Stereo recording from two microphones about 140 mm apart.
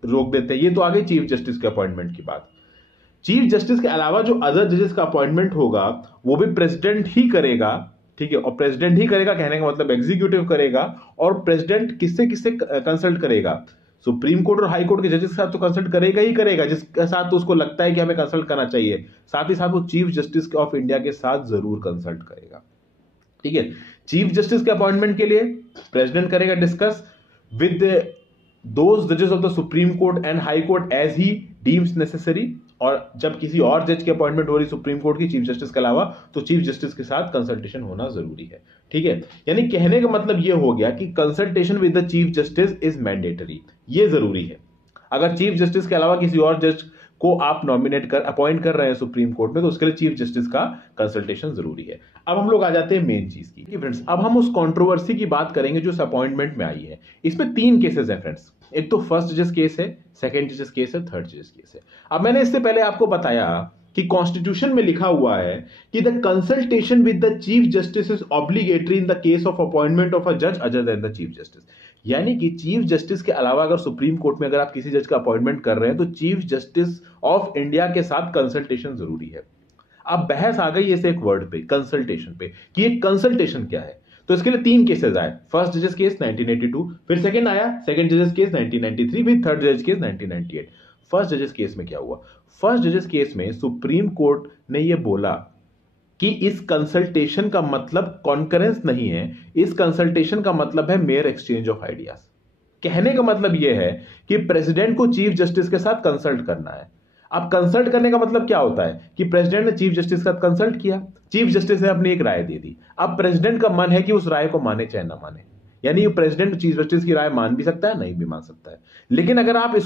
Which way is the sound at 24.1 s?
20° left (ahead or behind).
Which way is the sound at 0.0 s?
20° left (ahead or behind).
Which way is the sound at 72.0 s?
25° left (ahead or behind).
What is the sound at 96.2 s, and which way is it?
A man's voice, 20° left (ahead or behind).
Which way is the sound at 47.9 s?
20° left (ahead or behind).